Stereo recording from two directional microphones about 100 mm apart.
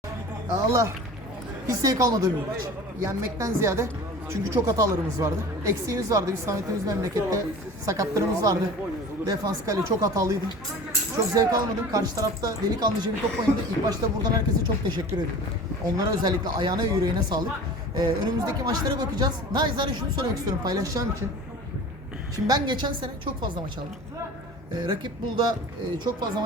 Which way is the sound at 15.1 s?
40° right (ahead or behind).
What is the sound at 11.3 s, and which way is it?
A woman's voice, 35° right (ahead or behind).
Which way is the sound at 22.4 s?
45° right (ahead or behind).